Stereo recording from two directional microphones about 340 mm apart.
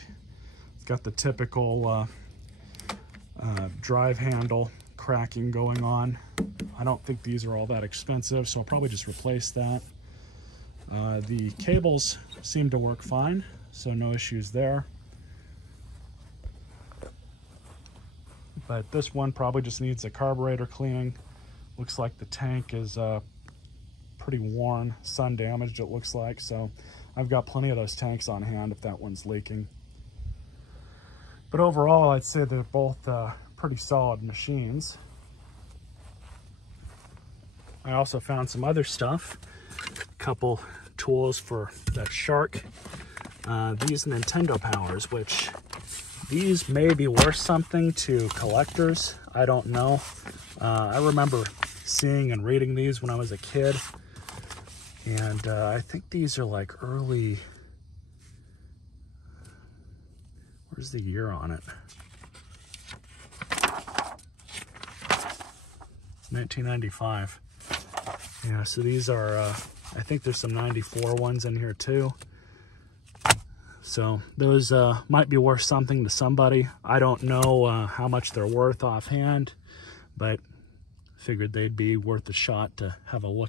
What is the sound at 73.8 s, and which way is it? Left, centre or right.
Speech, centre.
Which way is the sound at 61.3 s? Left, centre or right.
Centre.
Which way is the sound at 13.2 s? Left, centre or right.
Right.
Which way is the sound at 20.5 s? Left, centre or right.
Centre.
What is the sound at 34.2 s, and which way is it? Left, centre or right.
Speech, centre.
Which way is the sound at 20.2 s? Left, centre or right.
Centre.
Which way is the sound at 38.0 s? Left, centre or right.
Centre.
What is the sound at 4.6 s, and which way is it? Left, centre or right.
Speech, centre.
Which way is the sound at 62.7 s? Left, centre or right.
Centre.